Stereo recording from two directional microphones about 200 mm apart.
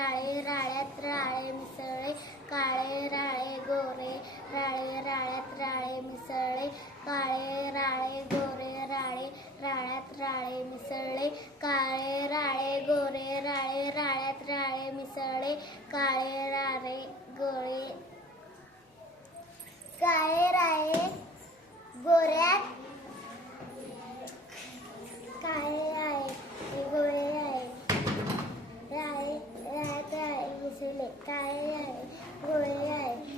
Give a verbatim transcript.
राळे राळ्यात राळे मिसळले, काळे राळे गोरे राळे राळ्यात राळे मिसळले, काळे राळे गोरे राळे राळ्यात राळे मिसळले, काळे राळे गोरे राळे राळ्यात राळे मिसळले, काळे राळे गोरे काळे राळे गोऱ्यात काळे राळे गोरे राळे राळे राळ्यात राळे मिसळले, काळे राळे गोरे राळे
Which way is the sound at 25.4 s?
20° left (ahead or behind).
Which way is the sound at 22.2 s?
15° left (ahead or behind).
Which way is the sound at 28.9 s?
20° left (ahead or behind).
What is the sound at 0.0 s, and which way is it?
Child singing, 20° left (ahead or behind).